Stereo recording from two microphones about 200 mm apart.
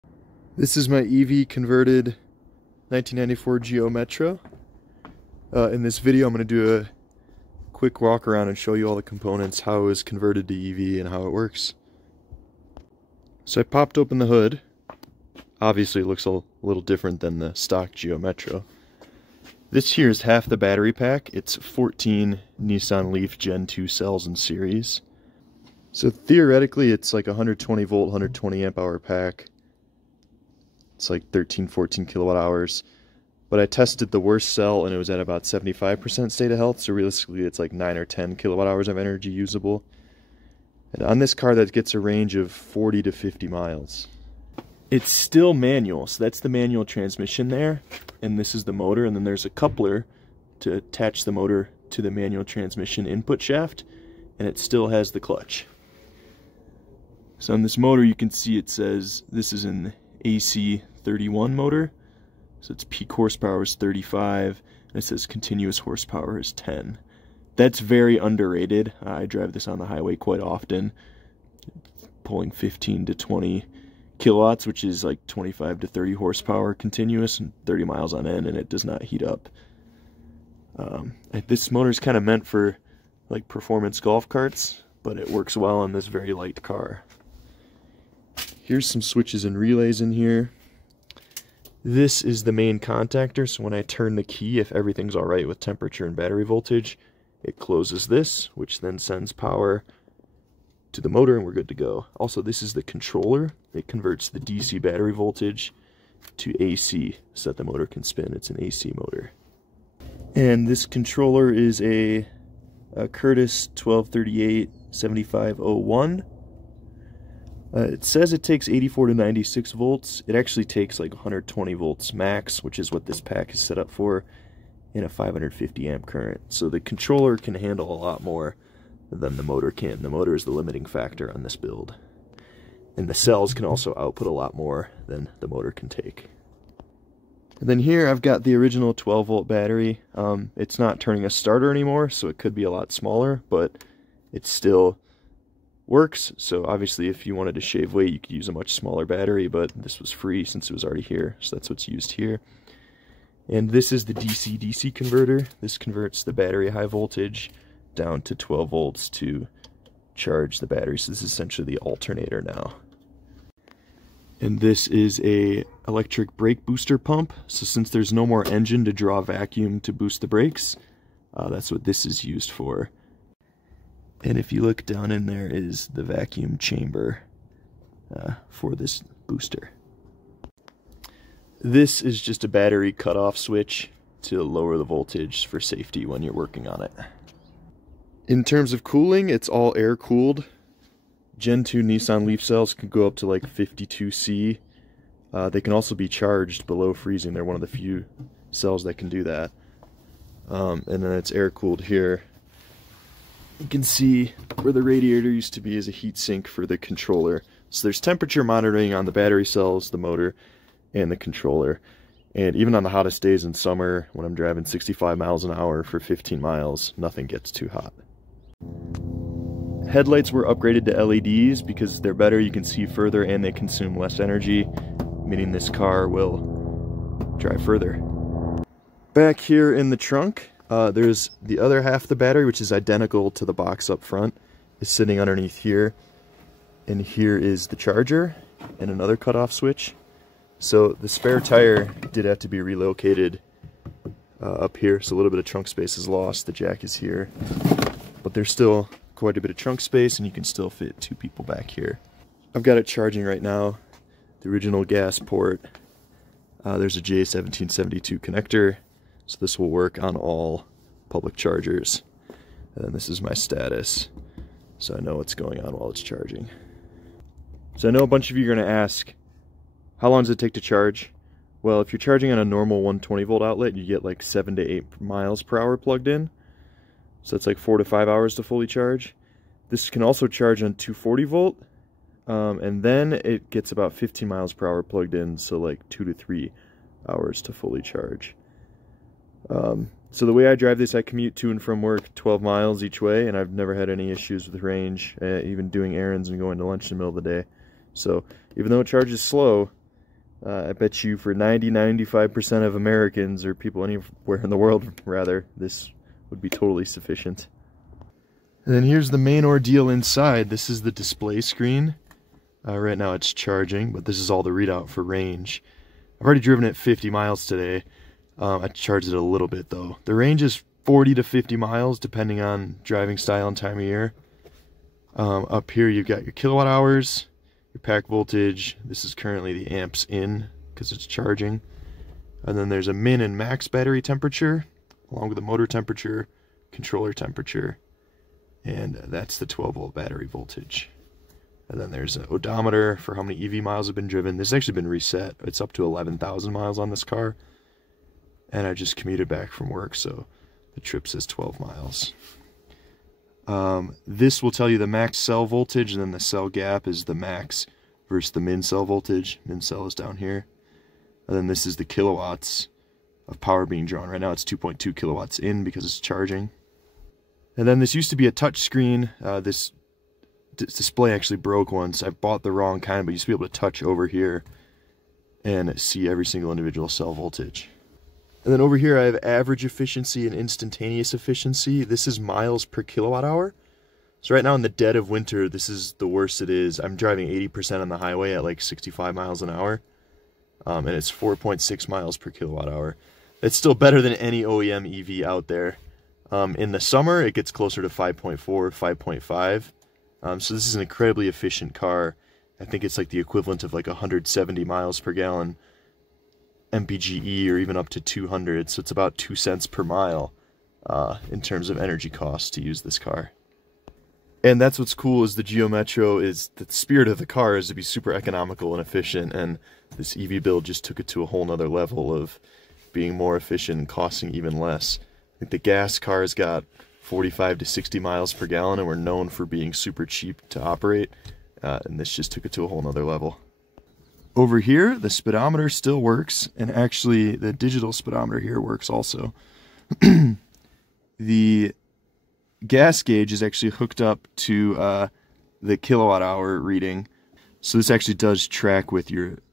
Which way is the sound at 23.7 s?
5° left (ahead or behind).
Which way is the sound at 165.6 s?
5° left (ahead or behind).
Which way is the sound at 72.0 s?
5° left (ahead or behind).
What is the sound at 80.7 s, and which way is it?
Speech, 5° left (ahead or behind).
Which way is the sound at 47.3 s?
10° left (ahead or behind).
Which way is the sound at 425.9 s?
Centre (ahead or behind).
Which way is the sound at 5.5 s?
5° right (ahead or behind).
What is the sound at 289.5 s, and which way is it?
Speech, 10° left (ahead or behind).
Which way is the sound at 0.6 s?
5° left (ahead or behind).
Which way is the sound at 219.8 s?
5° left (ahead or behind).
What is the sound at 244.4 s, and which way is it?
Speech, 10° left (ahead or behind).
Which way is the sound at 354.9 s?
Centre (ahead or behind).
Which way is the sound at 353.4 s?
Centre (ahead or behind).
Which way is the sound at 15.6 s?
5° left (ahead or behind).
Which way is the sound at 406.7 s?
Centre (ahead or behind).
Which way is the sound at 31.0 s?
15° left (ahead or behind).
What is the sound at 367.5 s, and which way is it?
Speech, centre (ahead or behind).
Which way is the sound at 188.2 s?
Centre (ahead or behind).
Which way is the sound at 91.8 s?
Centre (ahead or behind).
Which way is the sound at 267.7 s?
10° left (ahead or behind).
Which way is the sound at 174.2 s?
Centre (ahead or behind).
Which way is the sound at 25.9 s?
15° left (ahead or behind).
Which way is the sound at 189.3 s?
Centre (ahead or behind).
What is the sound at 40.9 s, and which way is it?
Speech, 10° left (ahead or behind).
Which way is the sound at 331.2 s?
5° left (ahead or behind).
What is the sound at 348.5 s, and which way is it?
Speech, 5° left (ahead or behind).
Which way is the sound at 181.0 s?
5° left (ahead or behind).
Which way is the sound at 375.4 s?
5° left (ahead or behind).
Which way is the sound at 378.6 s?
Centre (ahead or behind).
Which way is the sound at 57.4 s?
5° left (ahead or behind).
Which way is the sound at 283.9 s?
10° left (ahead or behind).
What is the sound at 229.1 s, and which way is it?
Speech, 10° left (ahead or behind).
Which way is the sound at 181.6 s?
5° left (ahead or behind).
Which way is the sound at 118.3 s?
5° left (ahead or behind).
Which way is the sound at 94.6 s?
5° left (ahead or behind).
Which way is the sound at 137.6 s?
5° left (ahead or behind).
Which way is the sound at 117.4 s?
5° left (ahead or behind).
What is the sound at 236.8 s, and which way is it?
Speech, 15° left (ahead or behind).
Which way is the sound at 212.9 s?
10° left (ahead or behind).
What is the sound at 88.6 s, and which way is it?
Speech, centre (ahead or behind).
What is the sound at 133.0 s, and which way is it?
Speech, 10° left (ahead or behind).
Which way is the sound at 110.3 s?
5° left (ahead or behind).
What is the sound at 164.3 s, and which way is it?
Speech, 5° left (ahead or behind).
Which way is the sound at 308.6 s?
5° left (ahead or behind).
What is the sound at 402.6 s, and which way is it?
Speech, centre (ahead or behind).